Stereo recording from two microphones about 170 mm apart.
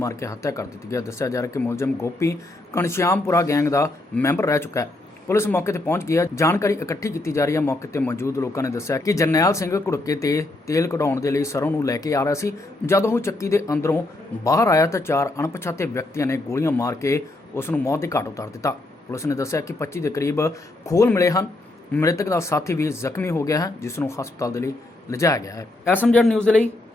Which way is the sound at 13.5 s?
15° left (ahead or behind).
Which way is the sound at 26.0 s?
5° left (ahead or behind).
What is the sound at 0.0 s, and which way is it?
Speech, 15° left (ahead or behind).